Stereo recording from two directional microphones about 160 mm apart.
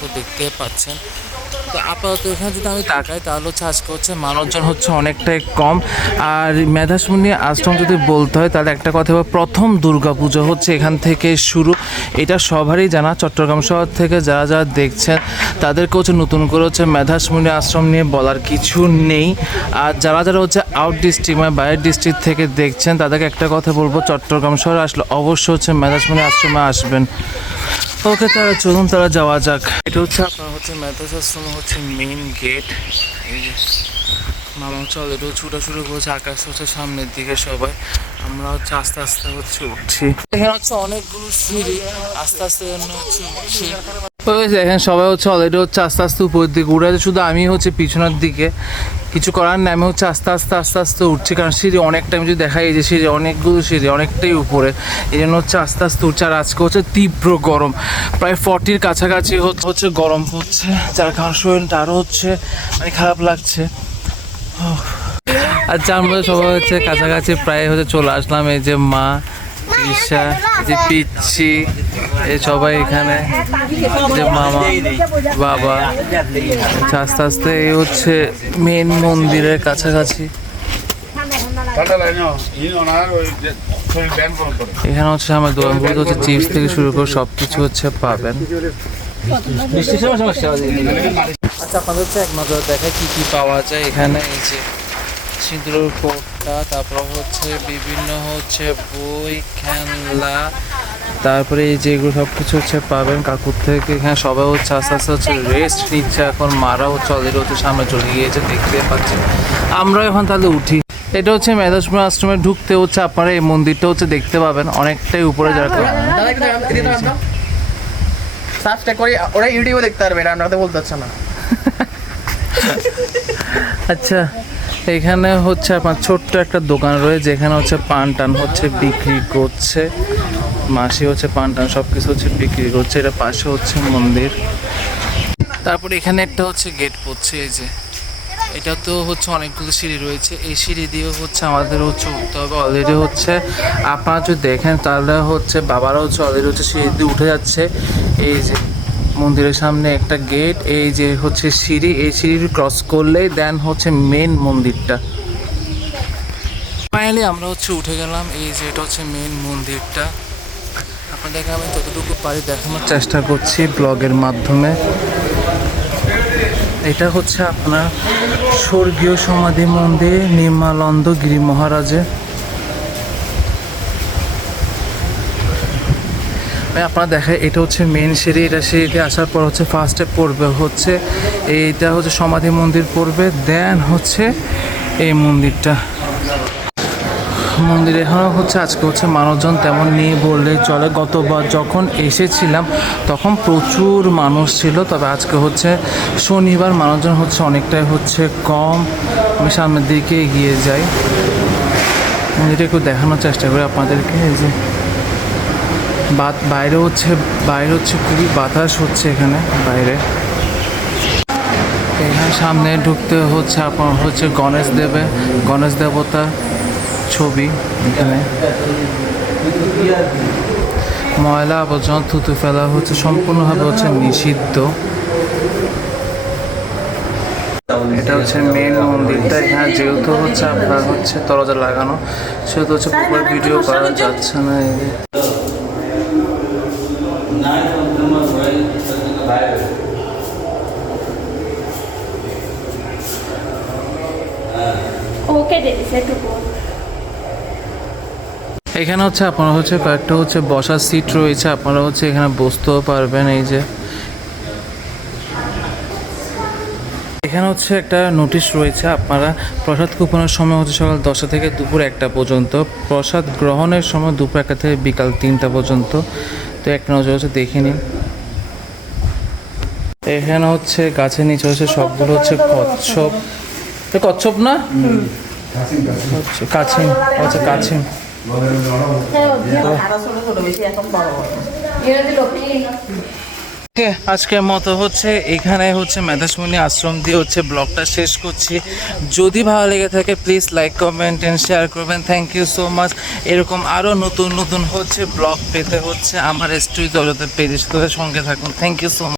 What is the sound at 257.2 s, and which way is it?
Speech, 10° right (ahead or behind).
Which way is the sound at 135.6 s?
Centre (ahead or behind).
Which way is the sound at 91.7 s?
Centre (ahead or behind).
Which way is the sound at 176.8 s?
5° right (ahead or behind).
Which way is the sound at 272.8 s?
Centre (ahead or behind).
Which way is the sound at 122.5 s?
Centre (ahead or behind).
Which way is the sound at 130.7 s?
Centre (ahead or behind).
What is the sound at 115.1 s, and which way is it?
Speech, 5° right (ahead or behind).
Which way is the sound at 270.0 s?
Centre (ahead or behind).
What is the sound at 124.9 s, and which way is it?
Speech, centre (ahead or behind).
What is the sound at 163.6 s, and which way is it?
Speech, 5° right (ahead or behind).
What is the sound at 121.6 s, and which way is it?
Vehicle, 5° right (ahead or behind).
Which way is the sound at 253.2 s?
5° left (ahead or behind).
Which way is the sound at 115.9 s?
20° left (ahead or behind).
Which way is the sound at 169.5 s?
20° right (ahead or behind).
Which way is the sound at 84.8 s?
5° left (ahead or behind).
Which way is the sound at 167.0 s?
5° right (ahead or behind).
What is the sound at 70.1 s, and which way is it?
Speech, 5° left (ahead or behind).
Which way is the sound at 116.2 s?
65° left (ahead or behind).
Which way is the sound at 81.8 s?
15° right (ahead or behind).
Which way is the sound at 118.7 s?
Centre (ahead or behind).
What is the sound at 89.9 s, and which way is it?
Speech, 35° right (ahead or behind).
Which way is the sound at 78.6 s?
10° right (ahead or behind).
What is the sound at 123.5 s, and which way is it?
Speech, 15° right (ahead or behind).